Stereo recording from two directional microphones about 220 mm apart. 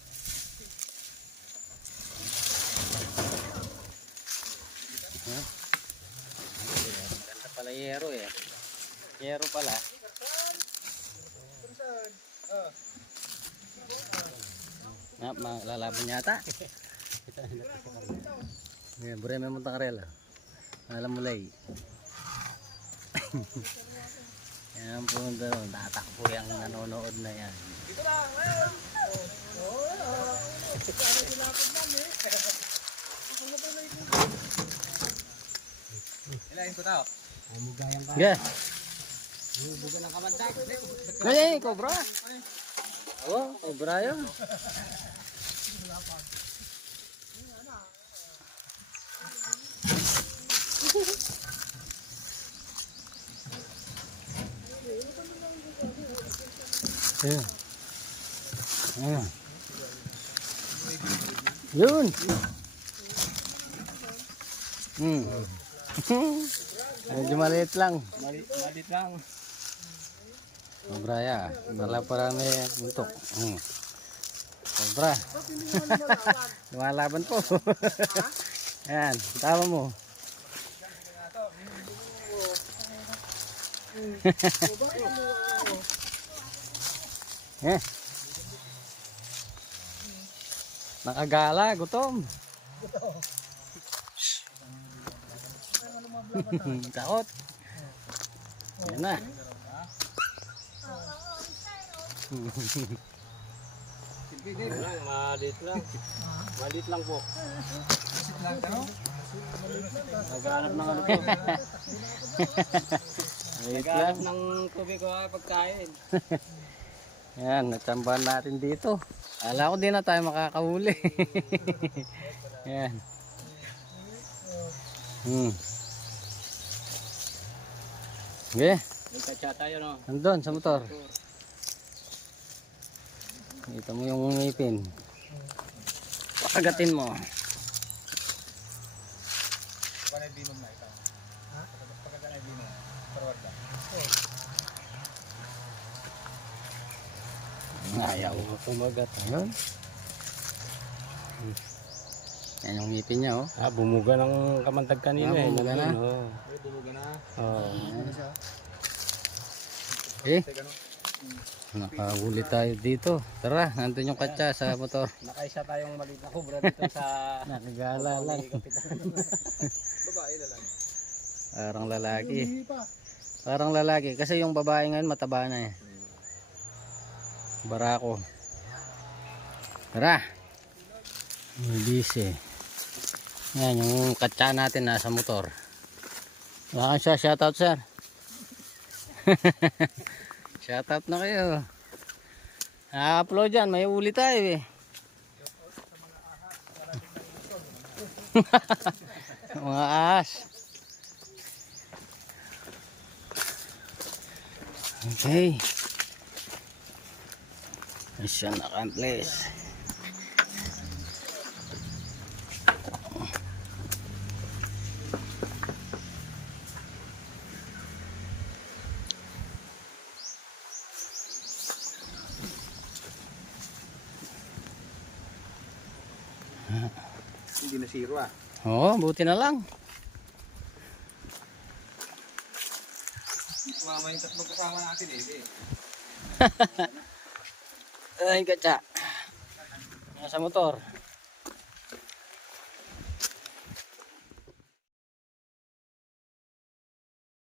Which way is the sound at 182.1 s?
10° right (ahead or behind).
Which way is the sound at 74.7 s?
5° right (ahead or behind).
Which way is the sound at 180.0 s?
5° right (ahead or behind).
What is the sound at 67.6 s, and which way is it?
Speech, 5° right (ahead or behind).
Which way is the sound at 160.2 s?
10° right (ahead or behind).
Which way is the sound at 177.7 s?
10° right (ahead or behind).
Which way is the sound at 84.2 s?
10° right (ahead or behind).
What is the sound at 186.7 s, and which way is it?
Speech, 15° right (ahead or behind).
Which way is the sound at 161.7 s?
15° right (ahead or behind).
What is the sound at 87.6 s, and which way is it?
Speech, 15° right (ahead or behind).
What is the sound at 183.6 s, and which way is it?
Speech, centre (ahead or behind).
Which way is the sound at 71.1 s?
5° right (ahead or behind).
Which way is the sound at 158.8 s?
15° left (ahead or behind).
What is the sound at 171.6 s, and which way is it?
Speech, 10° right (ahead or behind).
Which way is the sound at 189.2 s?
5° right (ahead or behind).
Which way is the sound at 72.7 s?
10° left (ahead or behind).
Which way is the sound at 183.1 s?
Centre (ahead or behind).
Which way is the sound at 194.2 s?
10° right (ahead or behind).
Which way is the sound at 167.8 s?
20° right (ahead or behind).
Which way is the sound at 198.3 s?
Centre (ahead or behind).